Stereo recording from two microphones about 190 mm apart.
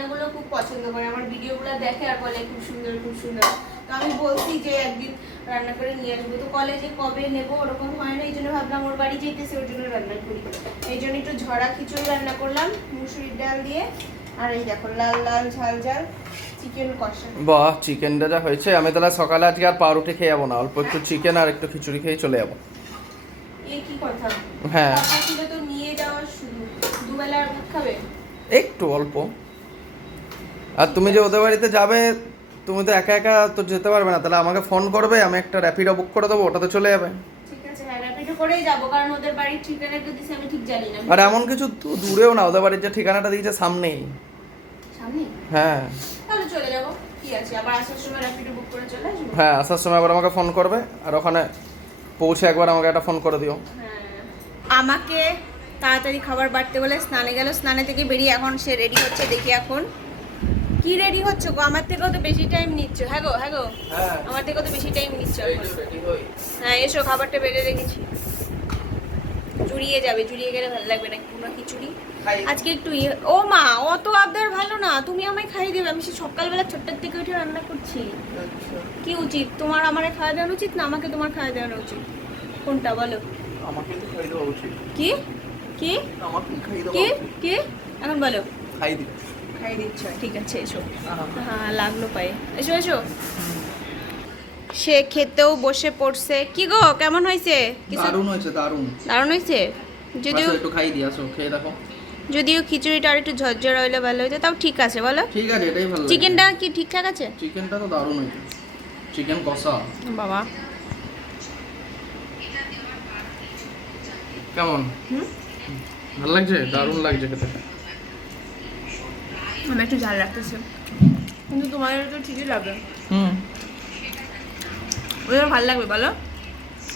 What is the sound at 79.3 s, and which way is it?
A woman's voice, centre (ahead or behind).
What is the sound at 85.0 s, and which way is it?
A woman's voice, centre (ahead or behind).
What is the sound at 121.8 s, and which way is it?
A woman's voice, 10° right (ahead or behind).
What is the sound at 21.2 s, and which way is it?
Speech, 15° right (ahead or behind).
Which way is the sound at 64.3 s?
Centre (ahead or behind).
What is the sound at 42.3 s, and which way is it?
A woman's voice, 10° right (ahead or behind).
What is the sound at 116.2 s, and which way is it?
A man's voice, 20° right (ahead or behind).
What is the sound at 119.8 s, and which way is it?
A woman's voice, 15° right (ahead or behind).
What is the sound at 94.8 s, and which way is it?
A woman's voice, centre (ahead or behind).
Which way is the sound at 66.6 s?
5° right (ahead or behind).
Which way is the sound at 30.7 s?
10° right (ahead or behind).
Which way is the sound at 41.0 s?
10° right (ahead or behind).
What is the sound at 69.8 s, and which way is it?
A woman's voice, centre (ahead or behind).